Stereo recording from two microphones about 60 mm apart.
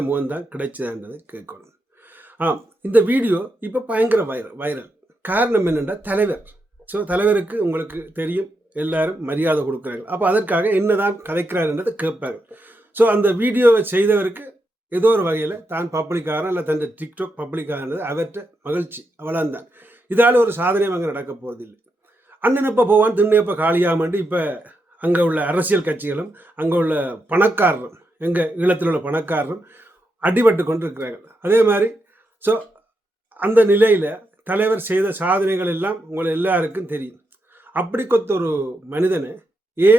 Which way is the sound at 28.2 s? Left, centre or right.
Right.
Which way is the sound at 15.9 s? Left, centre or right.
Right.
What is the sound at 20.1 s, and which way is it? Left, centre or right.
Speech, right.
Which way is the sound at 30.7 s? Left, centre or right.
Right.